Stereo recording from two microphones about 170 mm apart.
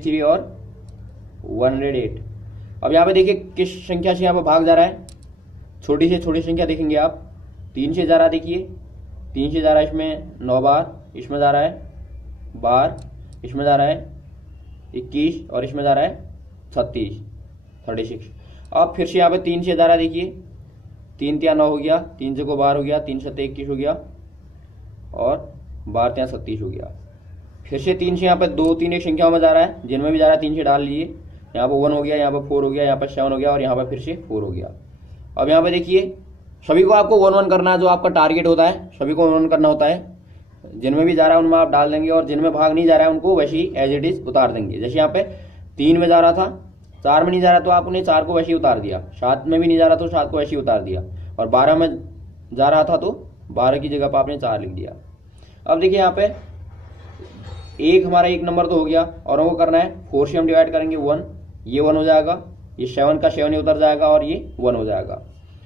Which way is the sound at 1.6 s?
55° right (ahead or behind).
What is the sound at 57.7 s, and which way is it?
A man's voice, 50° right (ahead or behind).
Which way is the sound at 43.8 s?
50° right (ahead or behind).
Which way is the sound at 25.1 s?
45° right (ahead or behind).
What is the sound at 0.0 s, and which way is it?
A man's voice, 55° right (ahead or behind).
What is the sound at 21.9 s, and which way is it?
Speech, 45° right (ahead or behind).